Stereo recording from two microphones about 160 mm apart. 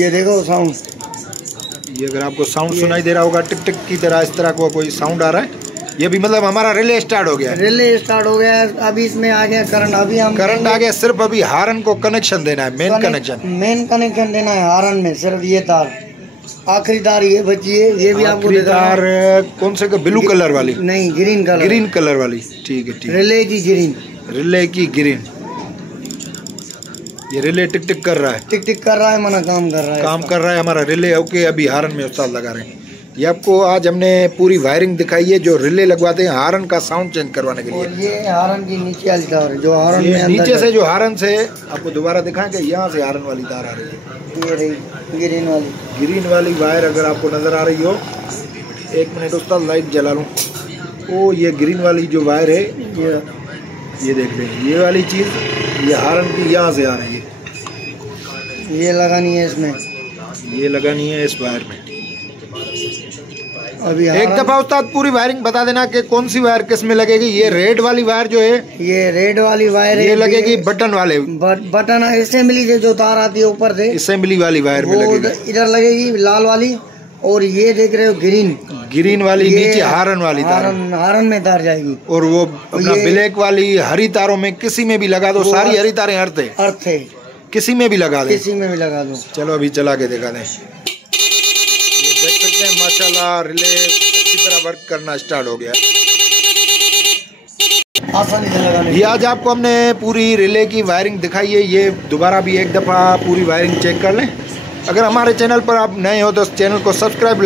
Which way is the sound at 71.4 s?
80° right.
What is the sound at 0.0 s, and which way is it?
Speech, 65° right (ahead or behind).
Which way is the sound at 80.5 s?
75° right (ahead or behind).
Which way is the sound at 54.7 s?
15° right (ahead or behind).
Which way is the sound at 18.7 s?
10° right (ahead or behind).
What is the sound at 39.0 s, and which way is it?
Speech, 65° right (ahead or behind).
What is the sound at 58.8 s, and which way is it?
Speech, 75° right (ahead or behind).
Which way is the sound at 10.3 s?
Centre (ahead or behind).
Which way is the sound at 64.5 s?
Centre (ahead or behind).